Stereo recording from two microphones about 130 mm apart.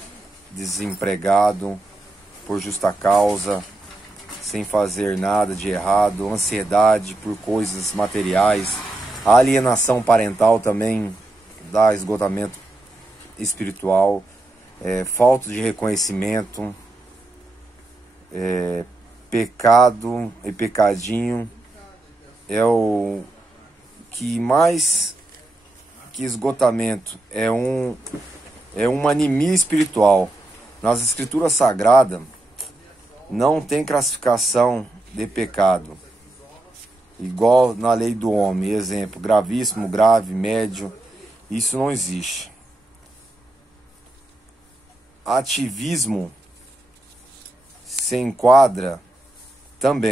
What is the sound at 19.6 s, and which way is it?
Speech, 25° left (ahead or behind).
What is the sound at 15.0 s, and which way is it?
Speech, 20° left (ahead or behind).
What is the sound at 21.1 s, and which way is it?
Speech, 15° left (ahead or behind).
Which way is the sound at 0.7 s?
Centre (ahead or behind).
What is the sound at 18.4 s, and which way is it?
Speech, centre (ahead or behind).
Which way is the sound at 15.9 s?
Centre (ahead or behind).